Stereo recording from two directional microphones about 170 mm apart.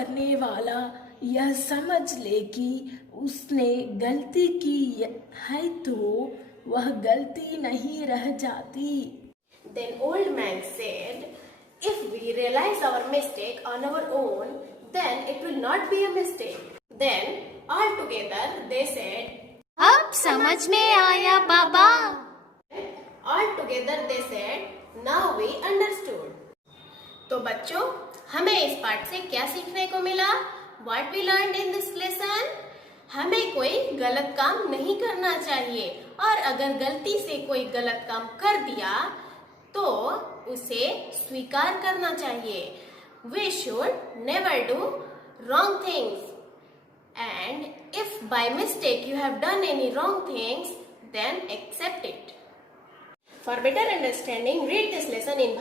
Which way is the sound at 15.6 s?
10° right (ahead or behind).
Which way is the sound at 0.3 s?
60° left (ahead or behind).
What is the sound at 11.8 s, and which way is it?
A woman's voice, 15° right (ahead or behind).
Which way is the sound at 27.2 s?
Centre (ahead or behind).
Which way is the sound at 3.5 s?
65° left (ahead or behind).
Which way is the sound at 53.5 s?
5° right (ahead or behind).